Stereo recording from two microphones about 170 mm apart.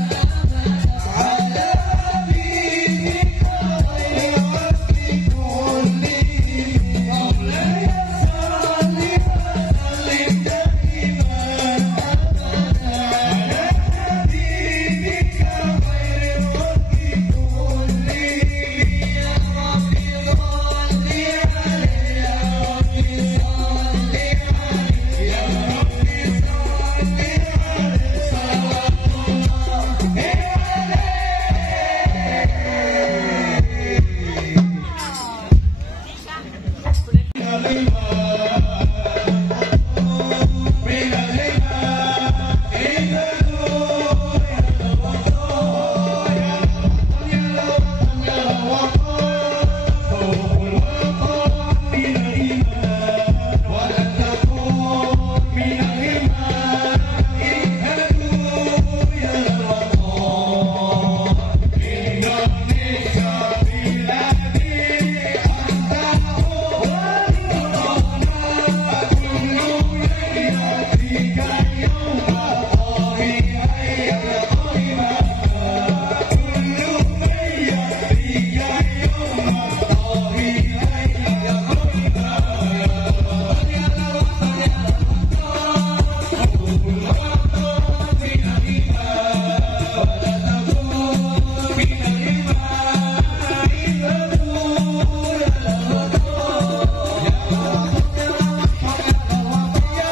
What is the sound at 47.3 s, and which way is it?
Music, 45° right (ahead or behind).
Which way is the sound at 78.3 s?
45° right (ahead or behind).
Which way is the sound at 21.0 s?
45° right (ahead or behind).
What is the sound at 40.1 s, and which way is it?
Music, 45° right (ahead or behind).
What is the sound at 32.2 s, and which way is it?
Music, 45° right (ahead or behind).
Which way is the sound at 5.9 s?
45° right (ahead or behind).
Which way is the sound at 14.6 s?
50° right (ahead or behind).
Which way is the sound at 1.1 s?
45° right (ahead or behind).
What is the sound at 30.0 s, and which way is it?
Music, 45° right (ahead or behind).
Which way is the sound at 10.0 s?
45° right (ahead or behind).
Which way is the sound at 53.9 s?
50° right (ahead or behind).